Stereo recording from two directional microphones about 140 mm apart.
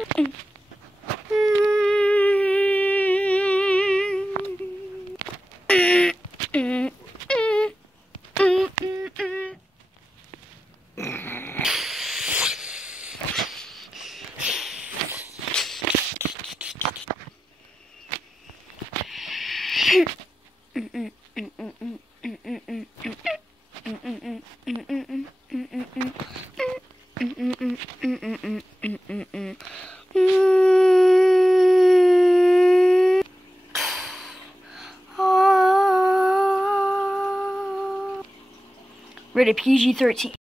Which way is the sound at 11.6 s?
Centre (ahead or behind).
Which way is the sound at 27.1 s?
Centre (ahead or behind).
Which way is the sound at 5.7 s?
10° left (ahead or behind).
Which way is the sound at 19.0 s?
Centre (ahead or behind).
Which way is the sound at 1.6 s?
5° left (ahead or behind).